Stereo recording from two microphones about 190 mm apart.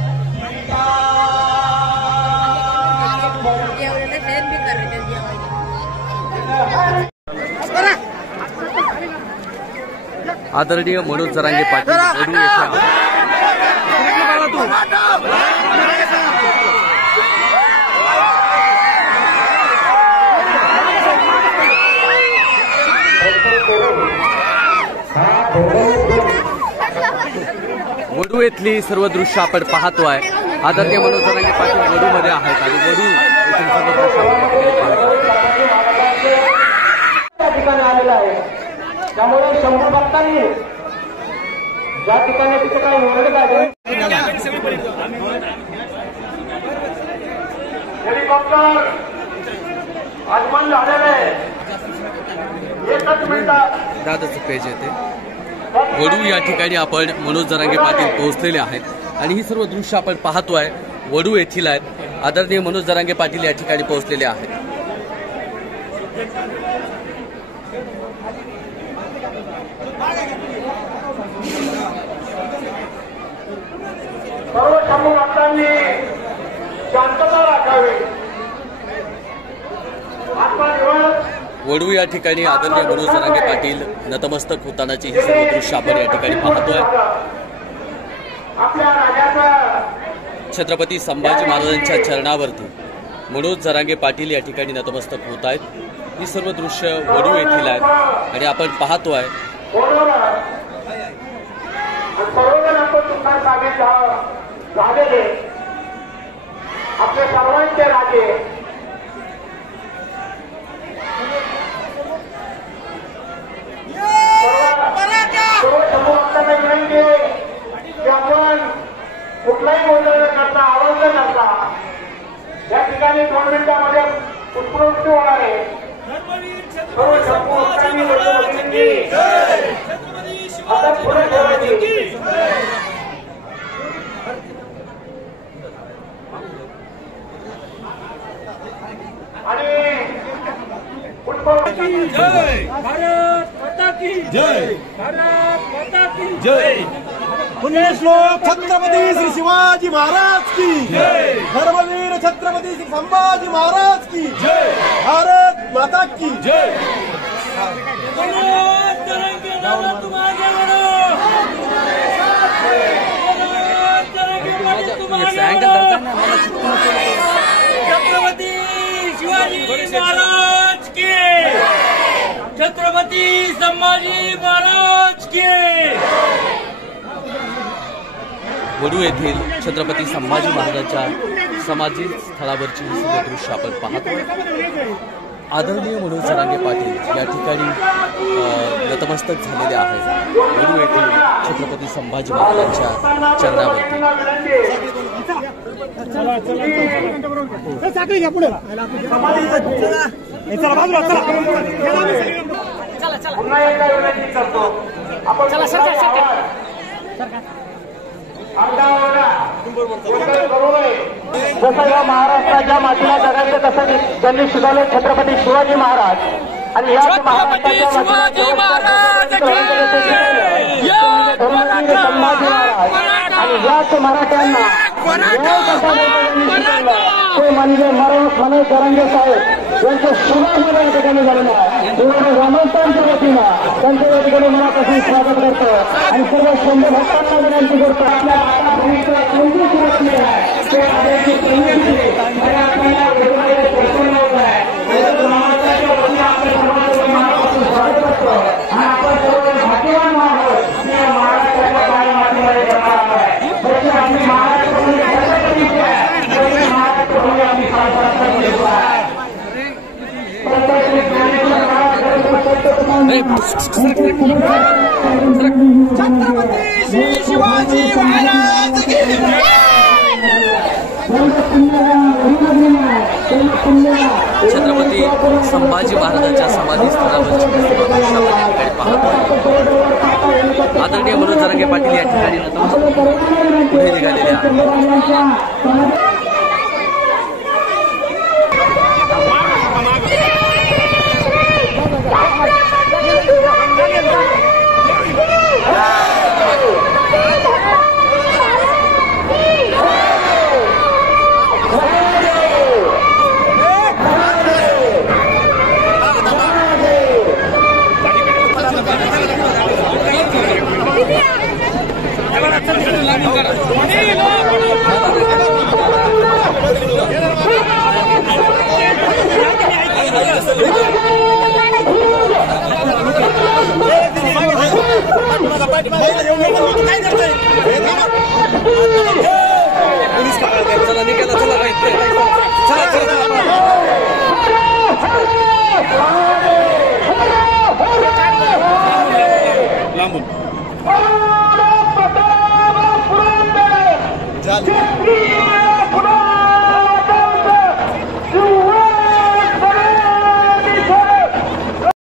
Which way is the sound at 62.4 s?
10° left (ahead or behind).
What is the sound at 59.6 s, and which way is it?
Speech, 20° right (ahead or behind).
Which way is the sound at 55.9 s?
Centre (ahead or behind).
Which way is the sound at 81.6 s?
25° left (ahead or behind).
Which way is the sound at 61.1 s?
25° left (ahead or behind).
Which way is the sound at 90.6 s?
30° left (ahead or behind).